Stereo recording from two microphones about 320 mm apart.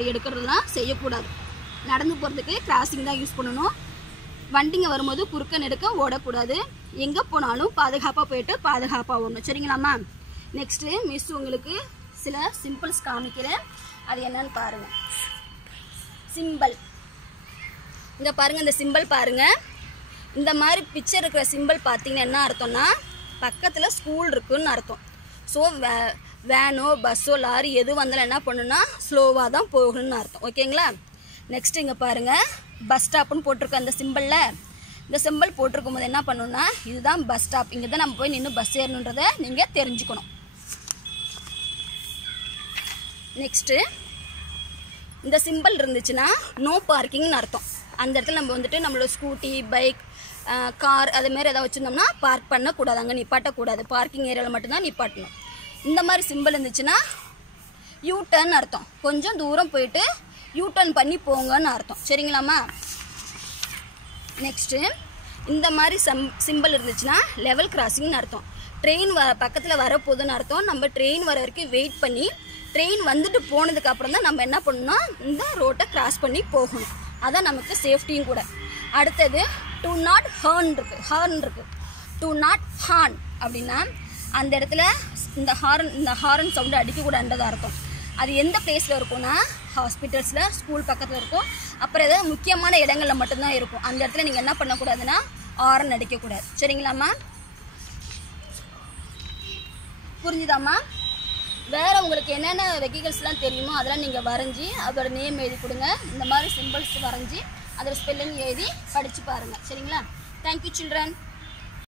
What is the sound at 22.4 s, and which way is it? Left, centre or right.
A woman's voice, centre.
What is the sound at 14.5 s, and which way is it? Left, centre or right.
Speech, centre.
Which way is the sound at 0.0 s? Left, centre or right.
Centre.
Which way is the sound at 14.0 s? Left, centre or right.
Left.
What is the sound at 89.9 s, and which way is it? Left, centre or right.
A woman's voice, centre.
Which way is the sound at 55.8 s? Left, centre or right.
Centre.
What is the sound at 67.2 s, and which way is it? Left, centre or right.
A woman's voice, left.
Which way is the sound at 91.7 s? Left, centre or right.
Centre.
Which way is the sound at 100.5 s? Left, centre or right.
Centre.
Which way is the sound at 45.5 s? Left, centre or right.
Centre.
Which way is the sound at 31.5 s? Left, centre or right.
Centre.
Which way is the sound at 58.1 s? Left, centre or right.
Centre.